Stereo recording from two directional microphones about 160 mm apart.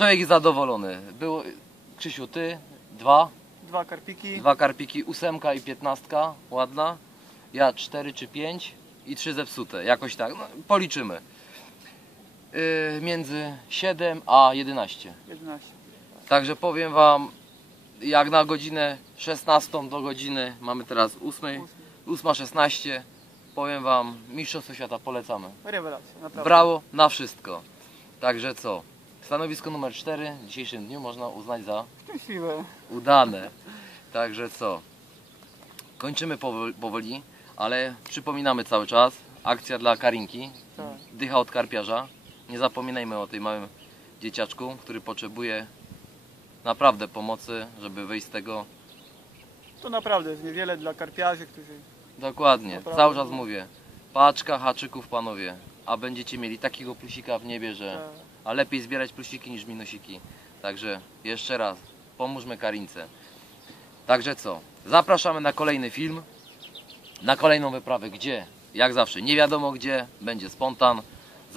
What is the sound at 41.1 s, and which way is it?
Speech, 5° left (ahead or behind).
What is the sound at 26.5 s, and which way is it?
Speech, 5° left (ahead or behind).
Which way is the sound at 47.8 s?
5° left (ahead or behind).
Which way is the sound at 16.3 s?
5° left (ahead or behind).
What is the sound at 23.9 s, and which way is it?
Speech, 5° left (ahead or behind).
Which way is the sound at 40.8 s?
20° right (ahead or behind).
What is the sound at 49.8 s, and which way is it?
Speech, 20° right (ahead or behind).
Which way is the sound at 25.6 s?
20° right (ahead or behind).